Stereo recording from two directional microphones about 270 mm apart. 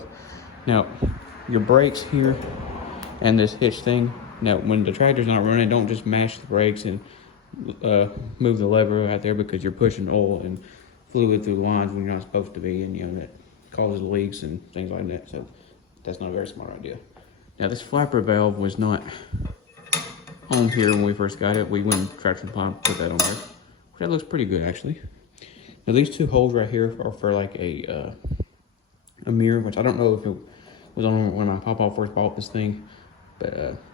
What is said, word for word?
Now, your brakes here and this hitch thing. Now, when the tractor's not running, don't just mash the brakes and uh, move the lever out there, because you're pushing oil and fluid through the lines when you're not supposed to be, and you know that causes leaks and things like that. So that's not a very smart idea. Now, this flapper valve was not on here when we first got it. We went and traction pump, put that on there. That looks pretty good, actually. Now, these two holes right here are for like a uh, a mirror, which I don't know if it was on when my papa first bought this thing, but uh,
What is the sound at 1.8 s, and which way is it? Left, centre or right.
A man's voice, centre.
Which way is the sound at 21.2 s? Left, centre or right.
Centre.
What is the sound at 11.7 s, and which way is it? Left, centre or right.
Speech, left.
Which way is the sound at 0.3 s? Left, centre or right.
Centre.